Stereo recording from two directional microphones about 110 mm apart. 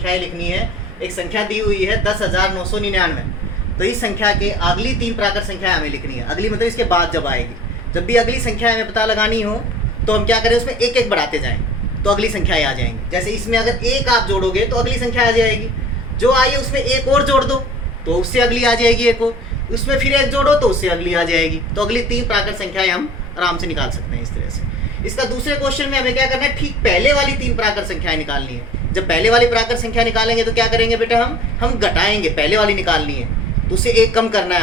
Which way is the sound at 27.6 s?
10° left (ahead or behind).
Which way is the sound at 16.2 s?
5° left (ahead or behind).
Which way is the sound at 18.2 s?
Centre (ahead or behind).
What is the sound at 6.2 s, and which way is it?
Speech, 25° left (ahead or behind).